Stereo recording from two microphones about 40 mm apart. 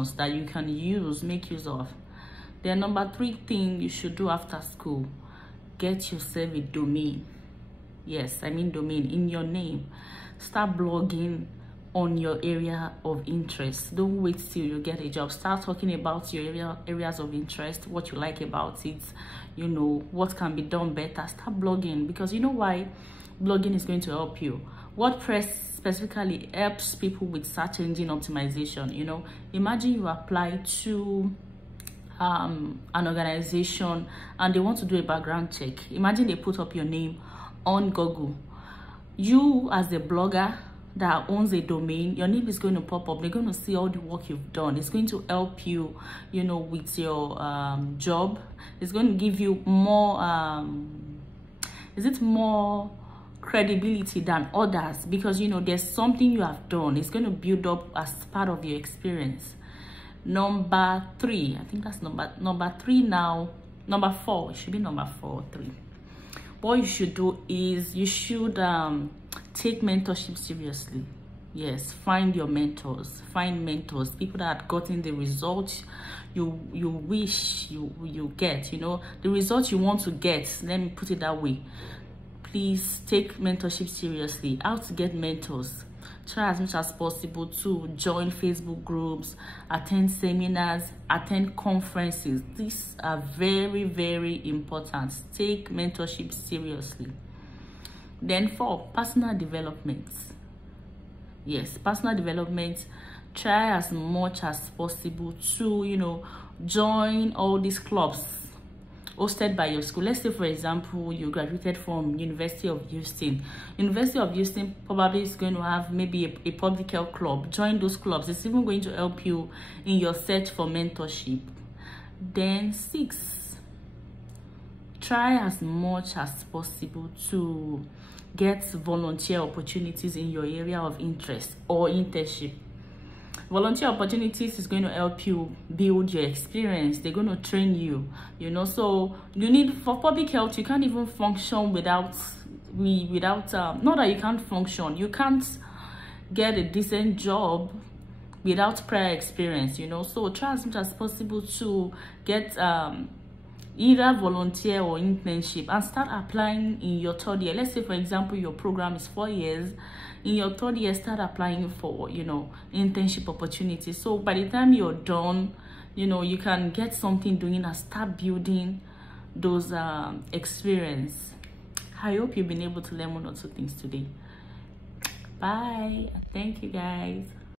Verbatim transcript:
that you can use, make use of. Then number three thing you should do after school, get yourself a domain. Yes, I mean domain in your name. Start blogging on your area of interest. Don't wait till you get a job. Start talking about your area areas of interest, what you like about it, you know, what can be done better. Start blogging, because you know why blogging is going to help you. WordPress specifically helps people with search engine optimization. You know, imagine you apply to um an organization and they want to do a background check. Imagine they put up your name on Google. You as a blogger that owns a domain, your name is going to pop up. They're going to see all the work you've done. It's going to help you, you know, with your um job. It's going to give you more um is it more credibility than others, because you know there's something you have done. It's going to build up as part of your experience. Number three, I think that's number number three now. Number four, it should be number four or three. What you should do is you should um take mentorship seriously. Yes, find your mentors. Find mentors, people that have gotten the results you you wish you you get. You know, the results you want to get. Let me put it that way. Please take mentorship seriously. How to get mentors? Try as much as possible to join Facebook groups, attend seminars, attend conferences. These are very, very important. Take mentorship seriously. Then four, personal development. Yes, personal development. Try as much as possible to, you know, join all these clubs hosted by your school. Let's say, for example, you graduated from University of Houston. University of Houston probably is going to have maybe a, a public health club. Join those clubs. It's even going to help you in your search for mentorship. Then six, try as much as possible to get volunteer opportunities in your area of interest or internship. Volunteer opportunities is going to help you build your experience. They're going to train you, you know. So you need, for public health, you can't even function without we without um, not that you can't function, you can't get a decent job without prior experience, you know. So try as much as possible to get um either volunteer or internship and start applying in your third year. Let's say, for example, your program is four years. In your third year, start applying for, you know, internship opportunities. So by the time you're done, you know, you can get something doing and start building those um, experience. I hope you've been able to learn one or two things today. Bye. Thank you, guys.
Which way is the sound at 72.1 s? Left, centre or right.
Right.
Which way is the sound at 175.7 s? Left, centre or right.
Right.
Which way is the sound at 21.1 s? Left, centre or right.
Right.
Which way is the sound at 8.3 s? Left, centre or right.
Right.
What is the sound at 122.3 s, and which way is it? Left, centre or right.
A woman's voice, right.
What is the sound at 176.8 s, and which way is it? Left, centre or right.
Music, right.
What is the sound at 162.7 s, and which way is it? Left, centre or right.
Speech, right.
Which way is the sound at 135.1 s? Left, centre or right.
Right.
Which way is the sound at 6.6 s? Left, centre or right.
Right.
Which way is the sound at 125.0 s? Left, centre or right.
Right.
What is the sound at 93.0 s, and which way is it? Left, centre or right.
A woman's voice, right.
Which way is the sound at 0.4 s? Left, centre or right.
Right.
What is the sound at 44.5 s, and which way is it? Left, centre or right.
A woman's voice, right.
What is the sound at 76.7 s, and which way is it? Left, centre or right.
Speech, right.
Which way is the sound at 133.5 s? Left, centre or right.
Right.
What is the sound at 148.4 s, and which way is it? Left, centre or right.
A woman's voice, right.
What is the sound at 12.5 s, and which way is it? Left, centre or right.
A woman's voice, right.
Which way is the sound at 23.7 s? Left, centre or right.
Right.